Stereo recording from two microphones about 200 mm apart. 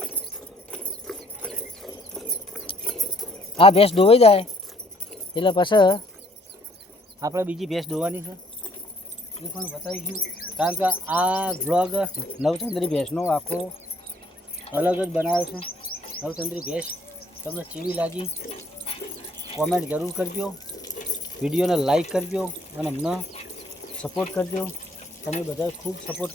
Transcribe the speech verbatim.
આ ભેંસ દોવાઈ જાય એટલે પછી આપણે બીજી ભેંસ દોવાની છે એ પણ બતાવીશું. કારણ કે આ બ્લોગ નવચંદ્રી ભેંસનો આખો અલગ જ બનાવ્યો છે. નવચંદ્રી ભેંસ તમને કેવી લાગી કોમેન્ટ જરૂર કરજો, વિડીયોને લાઈક કરજો અને અમને સપોર્ટ કરજો. તમે બધા ખૂબ સપોર્ટ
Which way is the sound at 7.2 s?
15° right (ahead or behind).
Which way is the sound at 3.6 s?
30° left (ahead or behind).